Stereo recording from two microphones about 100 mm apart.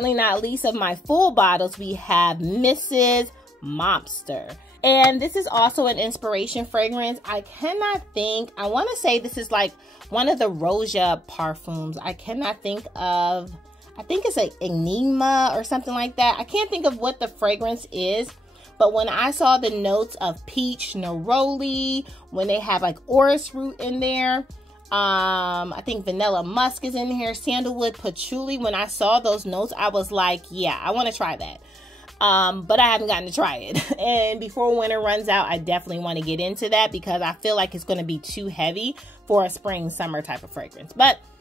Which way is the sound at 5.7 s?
20° left (ahead or behind).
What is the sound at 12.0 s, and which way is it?
Speech, 10° right (ahead or behind).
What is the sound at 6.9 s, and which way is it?
Speech, 25° right (ahead or behind).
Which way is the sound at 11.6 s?
20° right (ahead or behind).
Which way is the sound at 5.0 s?
30° left (ahead or behind).